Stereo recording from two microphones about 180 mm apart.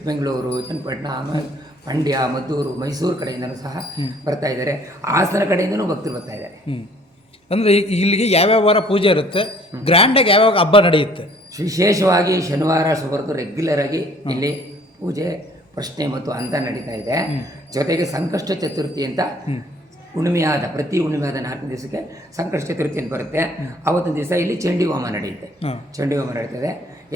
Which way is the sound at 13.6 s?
20° right (ahead or behind).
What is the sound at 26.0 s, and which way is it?
Speech, 15° right (ahead or behind).